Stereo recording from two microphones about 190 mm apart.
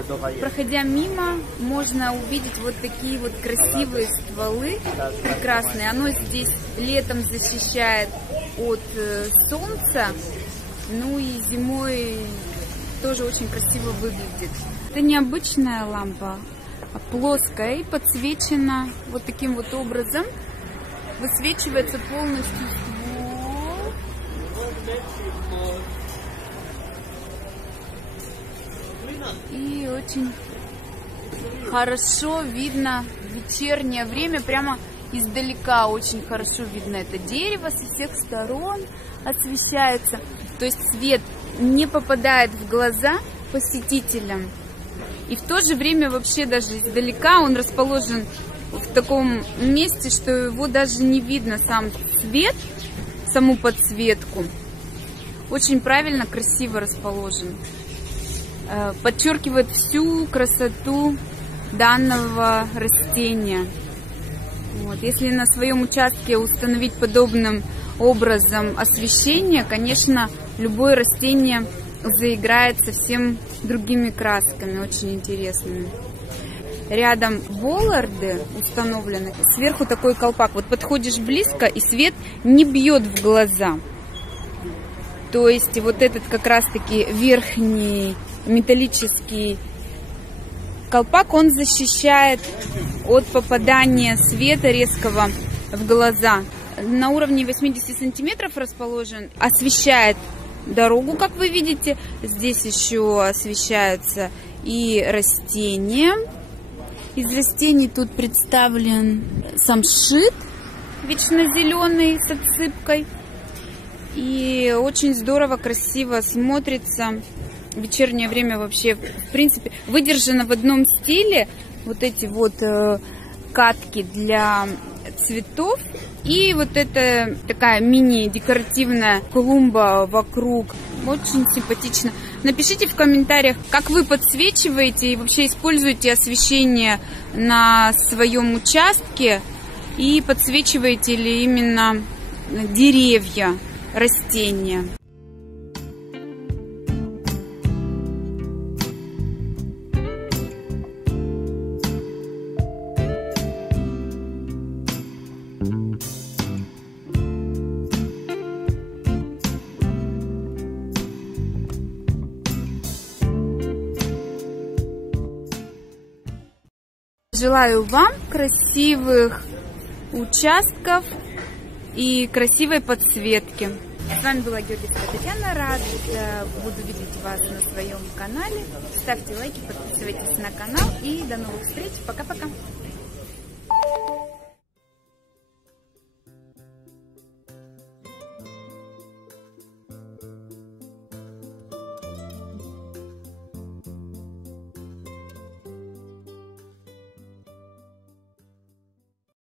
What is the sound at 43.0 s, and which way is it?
A woman's voice, 15° left (ahead or behind).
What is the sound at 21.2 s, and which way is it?
Speech, 10° right (ahead or behind).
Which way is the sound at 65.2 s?
10° left (ahead or behind).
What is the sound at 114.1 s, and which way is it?
A woman's voice, centre (ahead or behind).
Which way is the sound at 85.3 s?
Centre (ahead or behind).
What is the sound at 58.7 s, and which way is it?
Speech, 5° left (ahead or behind).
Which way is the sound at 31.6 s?
Centre (ahead or behind).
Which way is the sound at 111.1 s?
10° left (ahead or behind).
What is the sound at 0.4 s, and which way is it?
A woman's voice, 5° left (ahead or behind).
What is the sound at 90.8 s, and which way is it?
A woman's voice, centre (ahead or behind).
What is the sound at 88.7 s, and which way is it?
A woman's voice, 10° left (ahead or behind).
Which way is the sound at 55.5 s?
Centre (ahead or behind).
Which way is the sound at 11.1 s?
10° left (ahead or behind).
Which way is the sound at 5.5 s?
10° left (ahead or behind).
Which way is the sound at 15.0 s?
5° left (ahead or behind).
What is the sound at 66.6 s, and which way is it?
Speech, 5° left (ahead or behind).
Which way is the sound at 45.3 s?
10° left (ahead or behind).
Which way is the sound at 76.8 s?
5° left (ahead or behind).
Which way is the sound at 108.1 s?
35° left (ahead or behind).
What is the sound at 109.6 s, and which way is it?
A woman's voice, 30° left (ahead or behind).